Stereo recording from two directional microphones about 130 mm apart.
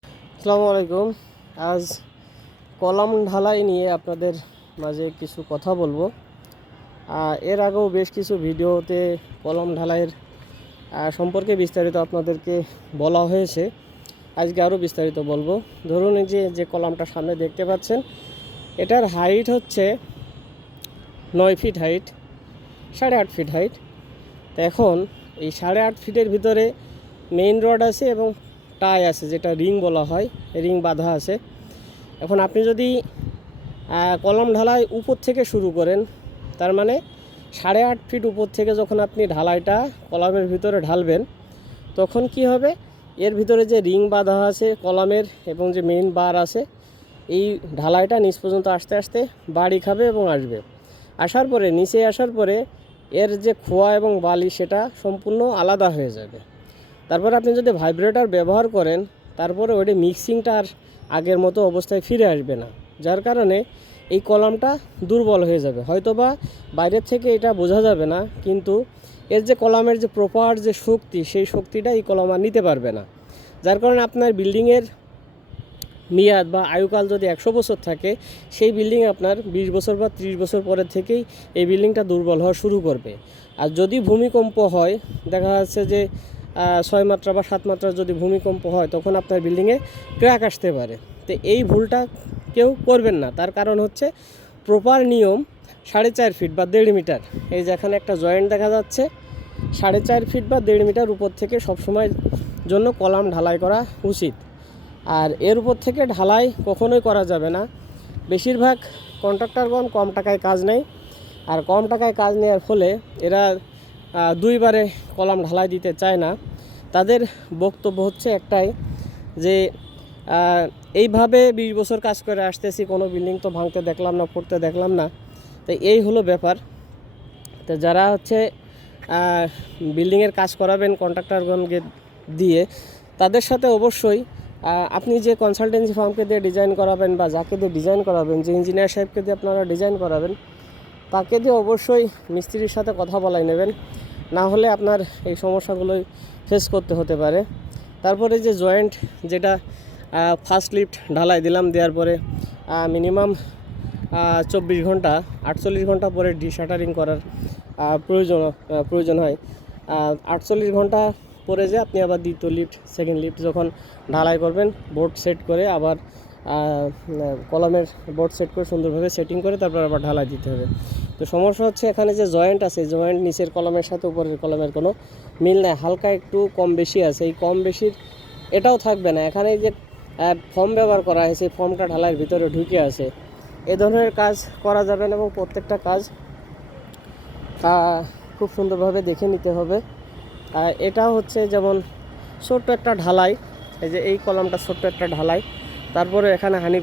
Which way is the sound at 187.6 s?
30° left (ahead or behind).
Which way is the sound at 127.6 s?
50° left (ahead or behind).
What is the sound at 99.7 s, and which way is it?
Speech, 40° left (ahead or behind).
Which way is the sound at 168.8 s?
50° left (ahead or behind).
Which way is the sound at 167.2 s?
30° left (ahead or behind).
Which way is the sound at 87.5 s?
60° left (ahead or behind).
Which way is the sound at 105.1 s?
35° left (ahead or behind).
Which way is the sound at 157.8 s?
45° left (ahead or behind).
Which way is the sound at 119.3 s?
55° left (ahead or behind).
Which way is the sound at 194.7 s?
10° left (ahead or behind).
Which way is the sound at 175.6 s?
45° left (ahead or behind).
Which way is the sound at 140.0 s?
25° left (ahead or behind).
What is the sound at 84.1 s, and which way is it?
Speech, 65° left (ahead or behind).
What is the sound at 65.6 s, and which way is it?
Speech, 50° left (ahead or behind).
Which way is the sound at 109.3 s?
30° left (ahead or behind).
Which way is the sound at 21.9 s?
45° left (ahead or behind).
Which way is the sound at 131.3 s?
80° left.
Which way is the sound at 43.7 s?
40° left (ahead or behind).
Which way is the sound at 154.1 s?
55° left (ahead or behind).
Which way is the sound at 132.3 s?
50° left (ahead or behind).